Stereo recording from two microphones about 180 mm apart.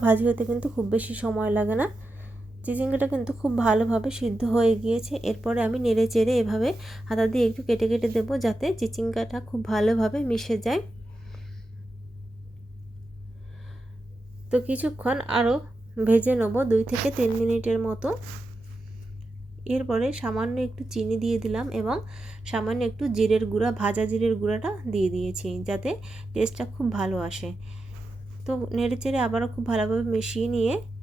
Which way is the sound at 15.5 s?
5° right (ahead or behind).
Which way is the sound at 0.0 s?
10° right (ahead or behind).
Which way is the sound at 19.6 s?
5° right (ahead or behind).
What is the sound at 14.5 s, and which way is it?
Speech, 5° right (ahead or behind).